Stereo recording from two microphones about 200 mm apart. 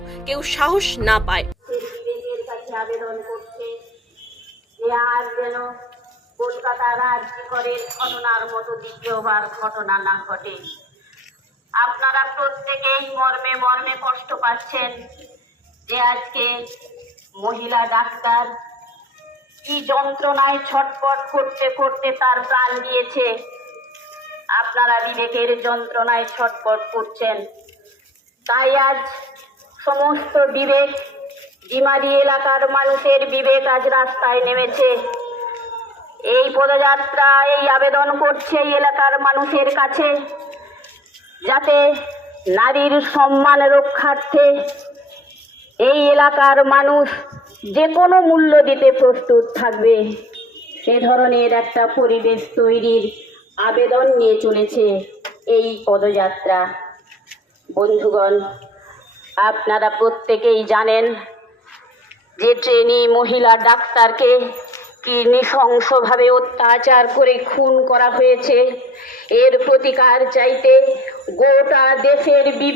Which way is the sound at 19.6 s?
15° right (ahead or behind).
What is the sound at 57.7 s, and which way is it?
Speech, 15° right (ahead or behind).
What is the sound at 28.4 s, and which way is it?
A man's voice, 15° right (ahead or behind).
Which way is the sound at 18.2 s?
15° right (ahead or behind).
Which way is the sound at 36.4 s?
15° right (ahead or behind).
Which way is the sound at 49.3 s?
25° left (ahead or behind).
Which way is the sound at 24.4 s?
15° right (ahead or behind).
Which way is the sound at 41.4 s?
15° right (ahead or behind).